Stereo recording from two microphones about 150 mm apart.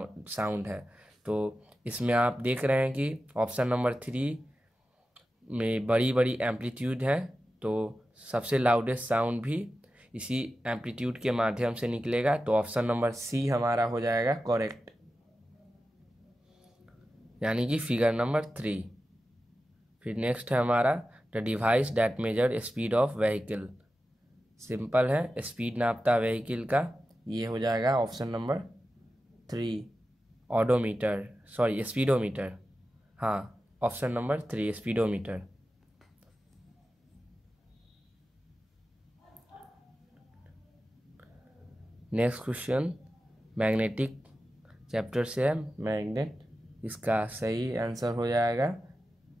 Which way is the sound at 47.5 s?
25° right (ahead or behind).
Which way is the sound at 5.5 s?
10° right (ahead or behind).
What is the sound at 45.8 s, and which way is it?
Speech, 20° right (ahead or behind).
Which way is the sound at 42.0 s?
10° right (ahead or behind).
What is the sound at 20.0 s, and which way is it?
Speech, 10° right (ahead or behind).